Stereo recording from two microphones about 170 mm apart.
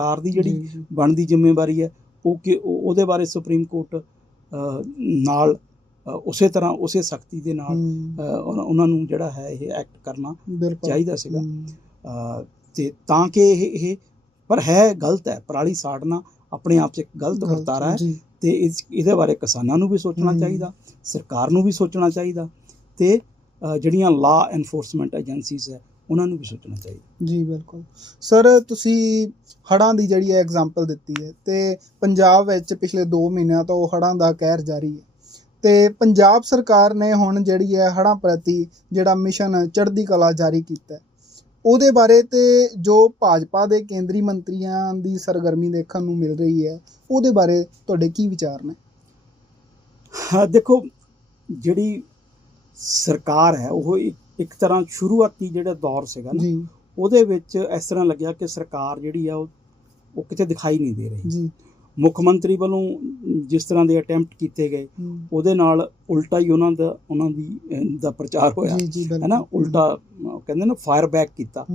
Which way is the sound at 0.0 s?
20° right (ahead or behind).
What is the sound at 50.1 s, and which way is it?
Speech, 20° right (ahead or behind).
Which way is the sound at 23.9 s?
20° right (ahead or behind).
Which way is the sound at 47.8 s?
25° right (ahead or behind).